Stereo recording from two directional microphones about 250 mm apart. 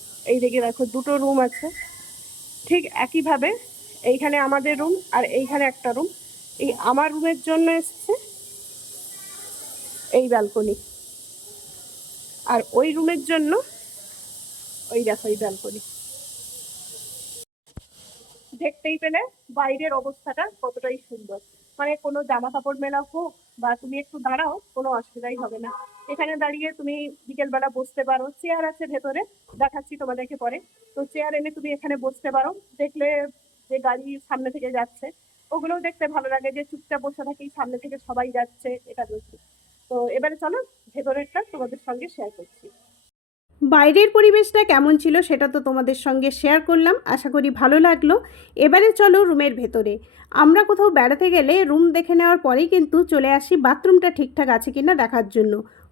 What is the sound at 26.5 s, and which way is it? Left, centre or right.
A woman's voice, centre.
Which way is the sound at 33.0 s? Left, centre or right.
Right.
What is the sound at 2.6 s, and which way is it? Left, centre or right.
Speech, centre.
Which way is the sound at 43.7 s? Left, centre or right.
Left.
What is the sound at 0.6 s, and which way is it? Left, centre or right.
Speech, right.